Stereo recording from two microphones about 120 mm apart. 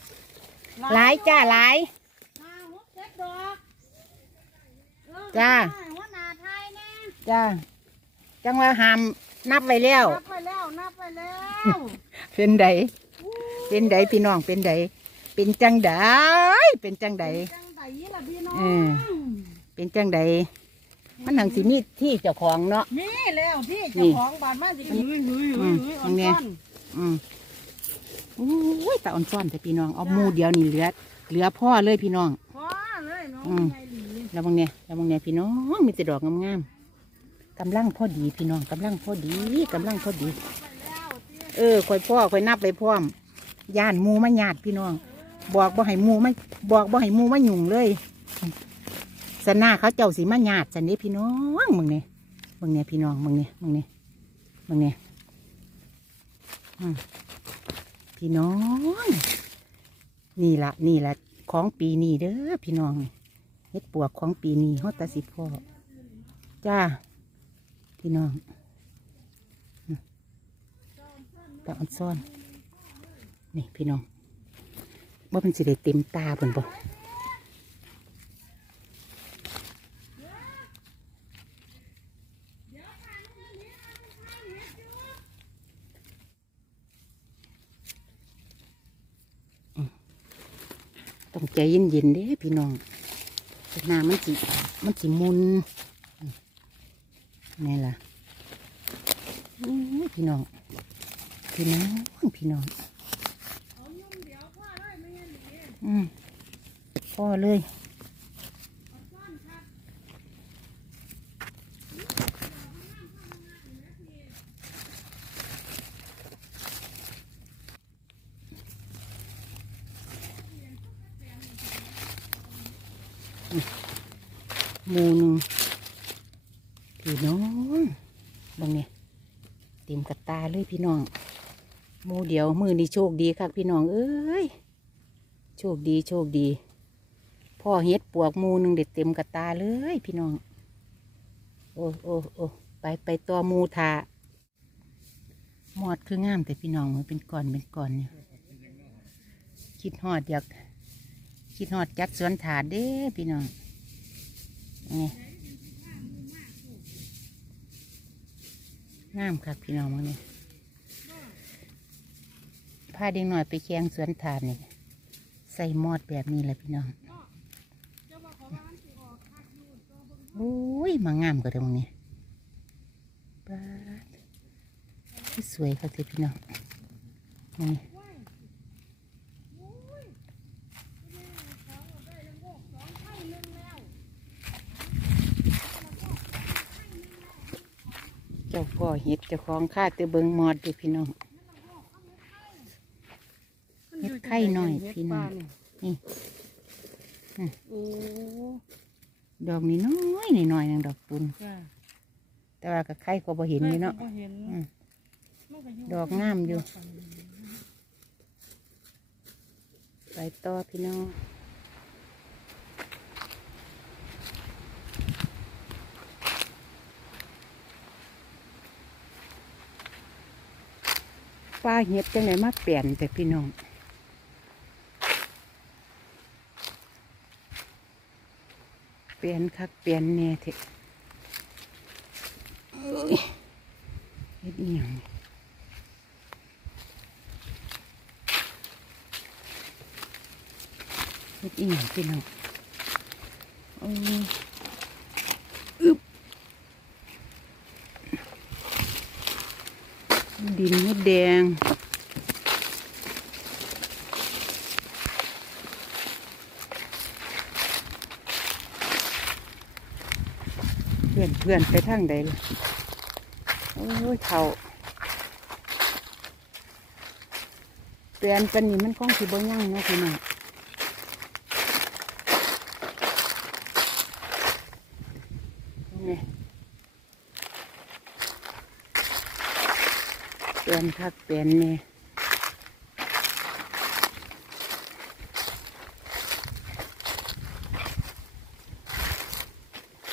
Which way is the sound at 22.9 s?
85° left.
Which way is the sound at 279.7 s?
25° right (ahead or behind).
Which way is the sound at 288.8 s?
30° right (ahead or behind).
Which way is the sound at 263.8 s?
30° right (ahead or behind).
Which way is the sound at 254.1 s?
55° right (ahead or behind).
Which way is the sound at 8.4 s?
25° left (ahead or behind).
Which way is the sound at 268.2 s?
25° right (ahead or behind).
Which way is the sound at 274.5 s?
25° right (ahead or behind).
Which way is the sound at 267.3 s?
25° right (ahead or behind).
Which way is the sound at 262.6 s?
25° right (ahead or behind).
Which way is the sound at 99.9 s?
30° right (ahead or behind).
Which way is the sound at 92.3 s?
25° right (ahead or behind).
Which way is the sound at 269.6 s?
15° right (ahead or behind).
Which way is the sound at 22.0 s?
40° left (ahead or behind).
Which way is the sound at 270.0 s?
15° right (ahead or behind).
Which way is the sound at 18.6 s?
15° right (ahead or behind).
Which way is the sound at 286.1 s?
35° right (ahead or behind).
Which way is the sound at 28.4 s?
10° right (ahead or behind).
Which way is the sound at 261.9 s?
5° right (ahead or behind).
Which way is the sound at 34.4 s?
5° right (ahead or behind).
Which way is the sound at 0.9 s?
15° right (ahead or behind).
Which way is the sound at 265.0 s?
25° right (ahead or behind).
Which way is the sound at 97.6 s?
20° right (ahead or behind).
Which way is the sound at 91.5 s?
5° right (ahead or behind).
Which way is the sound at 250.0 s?
25° right (ahead or behind).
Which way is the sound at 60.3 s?
20° right (ahead or behind).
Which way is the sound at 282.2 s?
20° right (ahead or behind).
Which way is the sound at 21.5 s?
25° left (ahead or behind).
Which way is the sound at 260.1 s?
25° right (ahead or behind).